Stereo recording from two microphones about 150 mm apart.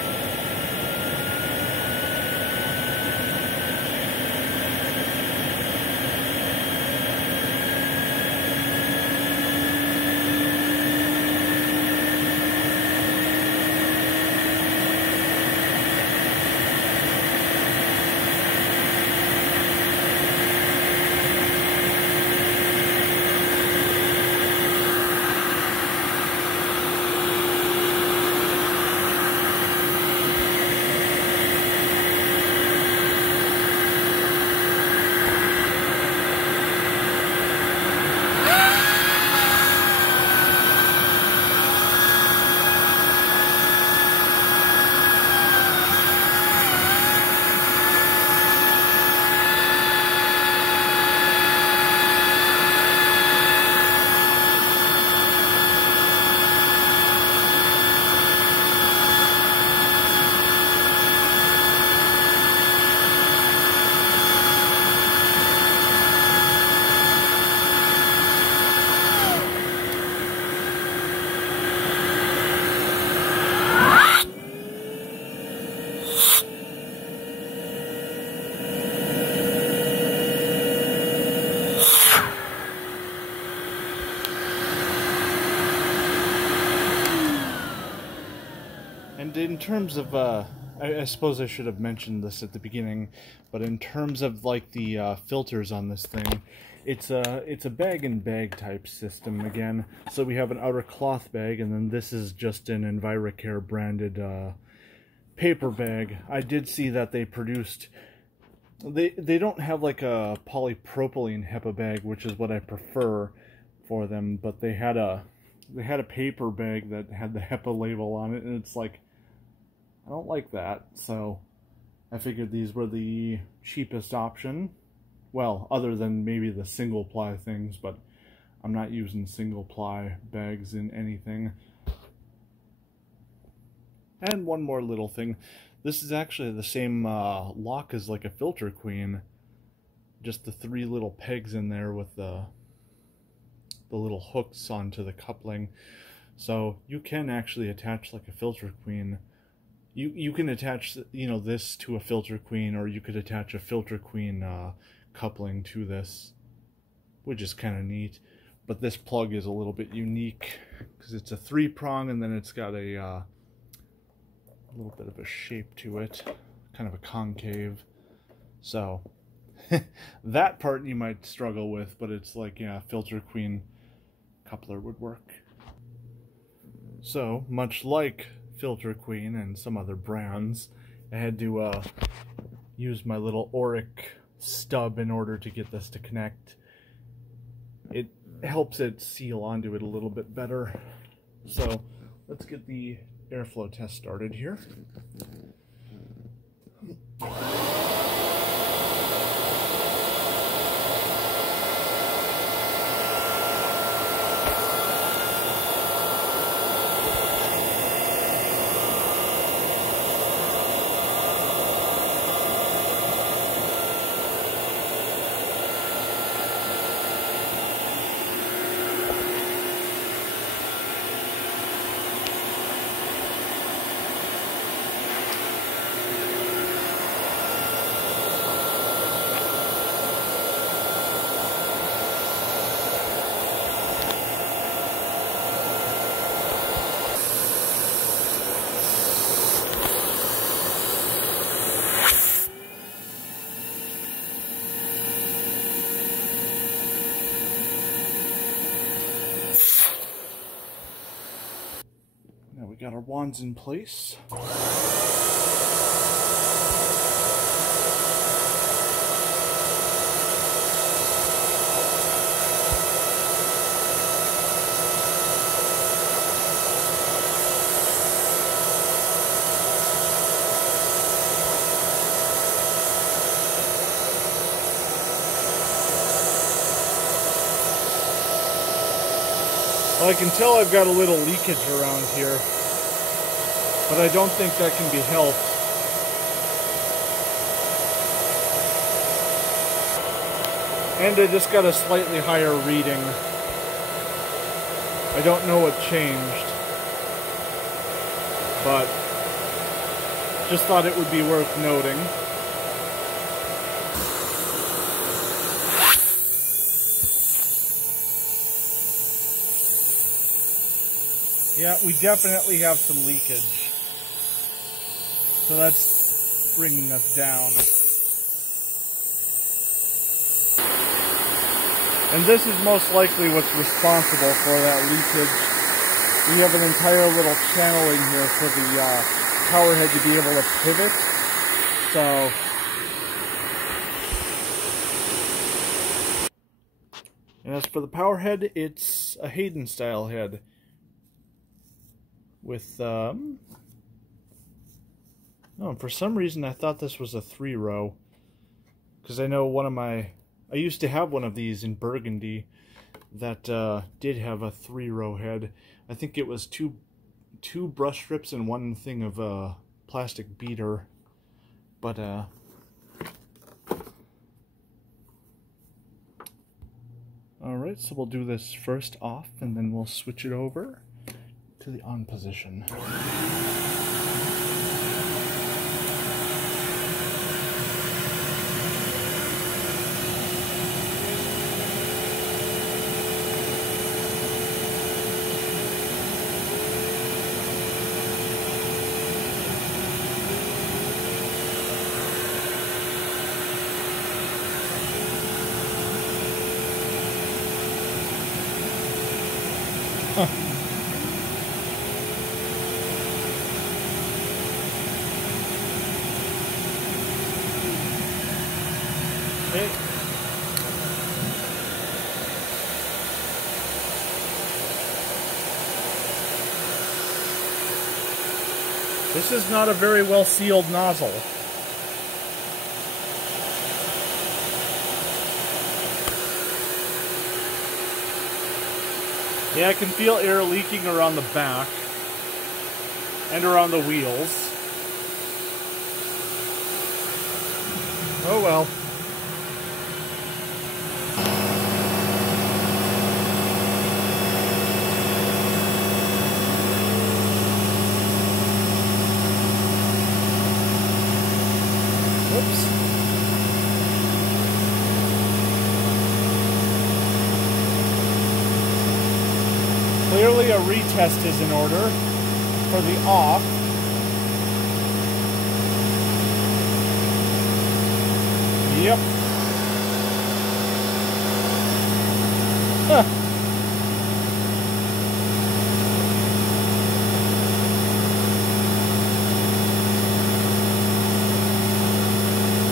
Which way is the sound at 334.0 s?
Centre (ahead or behind).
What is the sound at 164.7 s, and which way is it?
Speech, centre (ahead or behind).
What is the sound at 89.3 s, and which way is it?
A man's voice, centre (ahead or behind).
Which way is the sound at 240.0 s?
5° left (ahead or behind).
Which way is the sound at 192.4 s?
10° left (ahead or behind).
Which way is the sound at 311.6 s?
5° left (ahead or behind).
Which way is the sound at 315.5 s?
Centre (ahead or behind).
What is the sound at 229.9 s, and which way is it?
Vacuum cleaner, 35° right (ahead or behind).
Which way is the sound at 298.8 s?
5° right (ahead or behind).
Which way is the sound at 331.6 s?
Centre (ahead or behind).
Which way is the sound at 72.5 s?
20° right (ahead or behind).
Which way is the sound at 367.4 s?
5° right (ahead or behind).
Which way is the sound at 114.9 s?
10° right (ahead or behind).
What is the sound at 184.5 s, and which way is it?
Speech, 20° right (ahead or behind).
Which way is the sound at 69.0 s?
25° left (ahead or behind).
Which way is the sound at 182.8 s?
15° right (ahead or behind).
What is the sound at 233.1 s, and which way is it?
Hair dryer, 40° right (ahead or behind).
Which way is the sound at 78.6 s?
Centre (ahead or behind).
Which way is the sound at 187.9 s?
15° right (ahead or behind).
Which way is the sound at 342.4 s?
10° left (ahead or behind).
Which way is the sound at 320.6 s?
20° left (ahead or behind).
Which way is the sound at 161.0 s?
Centre (ahead or behind).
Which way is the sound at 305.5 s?
5° right (ahead or behind).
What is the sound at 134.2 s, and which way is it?
Speech, 5° right (ahead or behind).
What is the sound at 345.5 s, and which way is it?
Speech, centre (ahead or behind).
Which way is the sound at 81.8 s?
15° left (ahead or behind).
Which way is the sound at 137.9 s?
5° right (ahead or behind).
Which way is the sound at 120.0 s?
15° right (ahead or behind).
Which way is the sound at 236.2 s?
25° right (ahead or behind).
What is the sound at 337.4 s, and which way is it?
Speech, 10° right (ahead or behind).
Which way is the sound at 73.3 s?
Centre (ahead or behind).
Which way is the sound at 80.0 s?
Centre (ahead or behind).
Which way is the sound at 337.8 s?
Centre (ahead or behind).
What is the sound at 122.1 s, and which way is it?
Speech, 30° right (ahead or behind).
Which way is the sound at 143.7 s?
Centre (ahead or behind).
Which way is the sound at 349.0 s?
Centre (ahead or behind).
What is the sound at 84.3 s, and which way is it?
Vacuum cleaner, centre (ahead or behind).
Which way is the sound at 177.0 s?
5° right (ahead or behind).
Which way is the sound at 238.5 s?
Centre (ahead or behind).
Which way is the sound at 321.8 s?
15° left (ahead or behind).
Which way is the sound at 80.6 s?
20° left (ahead or behind).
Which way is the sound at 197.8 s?
35° right (ahead or behind).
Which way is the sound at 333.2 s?
20° left (ahead or behind).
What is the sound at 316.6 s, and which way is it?
Speech, 10° left (ahead or behind).